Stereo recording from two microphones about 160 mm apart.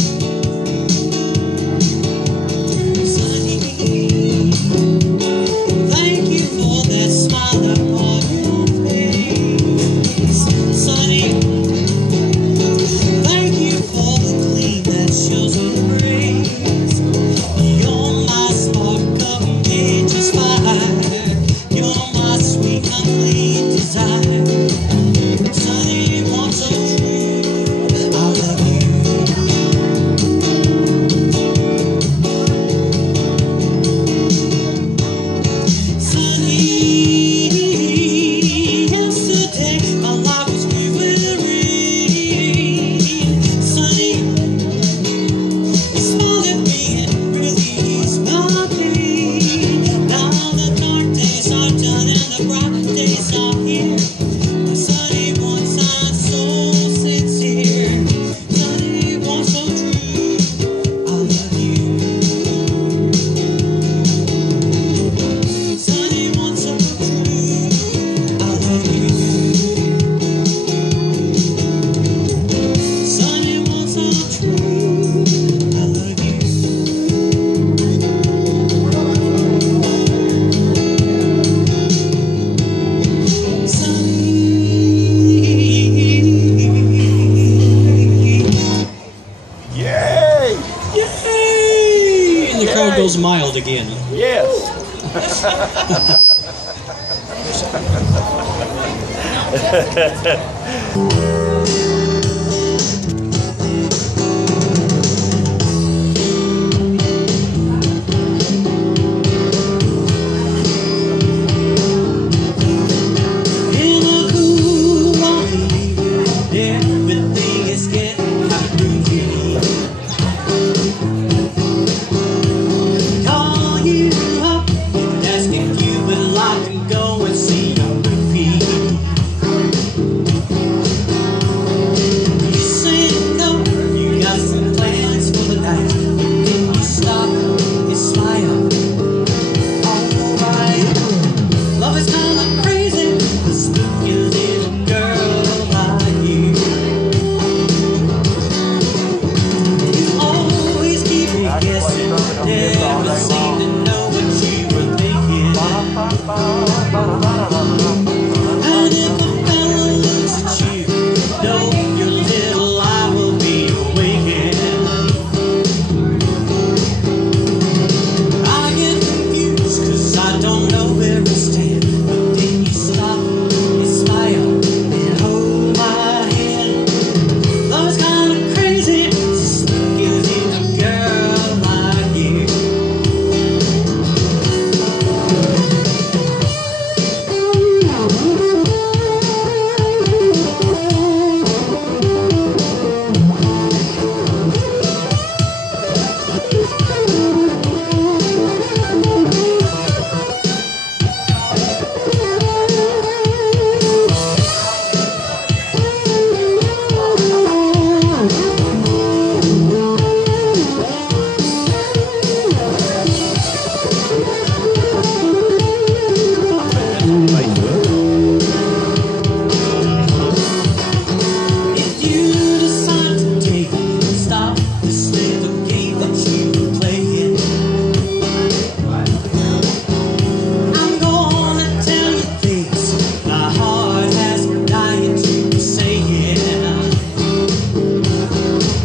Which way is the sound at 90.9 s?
35° right (ahead or behind).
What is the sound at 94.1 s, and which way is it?
Music, 5° left (ahead or behind).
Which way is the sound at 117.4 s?
25° right (ahead or behind).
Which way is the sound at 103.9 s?
25° right (ahead or behind).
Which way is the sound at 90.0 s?
15° left (ahead or behind).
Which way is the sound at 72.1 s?
35° right (ahead or behind).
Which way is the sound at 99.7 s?
5° left (ahead or behind).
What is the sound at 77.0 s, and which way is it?
Music, 35° right (ahead or behind).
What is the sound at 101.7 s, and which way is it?
Music, 25° right (ahead or behind).